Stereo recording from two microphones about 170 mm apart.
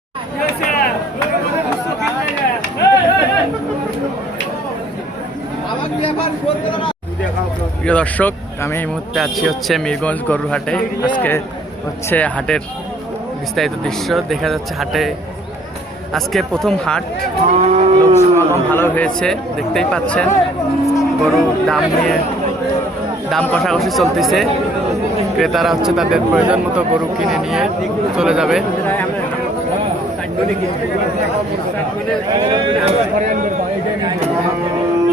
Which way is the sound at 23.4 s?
Centre (ahead or behind).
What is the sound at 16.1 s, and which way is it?
A man's voice, centre (ahead or behind).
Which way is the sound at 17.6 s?
40° right (ahead or behind).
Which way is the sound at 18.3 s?
15° left (ahead or behind).